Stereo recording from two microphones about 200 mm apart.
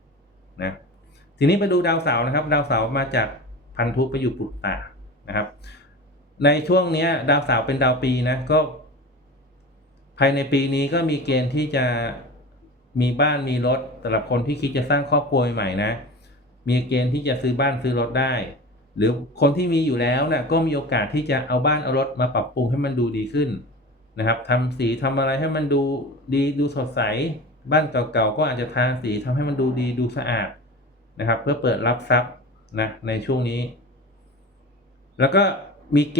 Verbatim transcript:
นะทีนี้ไปดูดาวเสาร์นะครับดาวเสาร์มาจากพันธุไปอยู่ปุตตะนะครับในช่วงนี้ดาวเสาร์เป็นดาวปีนะก็ภายในปีนี้ก็มีเกณฑ์ที่จะมีบ้านมีรถสำหรับคนที่คิดจะสร้างครอบครัวใหม่นะมีเกณฑ์ที่จะซื้อบ้านซื้อรถได้หรือคนที่มีอยู่แล้วนะก็มีโอกาสที่จะเอาบ้านเอารถมาปรับปรุงให้มันดูดีขึ้นนะครับทำสีทำอะไรให้มันดูดีดูสดใสบ้านเก่าๆก็อาจจะทาสีทำให้มันดูดีดูสะอาดนะครับเพื่อเปิดรับทรัพย์นะในช่วงนี้แล้วก็มีเก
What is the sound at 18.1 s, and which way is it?
Speech, 55° left (ahead or behind).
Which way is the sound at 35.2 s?
55° left (ahead or behind).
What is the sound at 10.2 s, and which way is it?
Speech, 55° left (ahead or behind).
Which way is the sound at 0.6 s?
55° left (ahead or behind).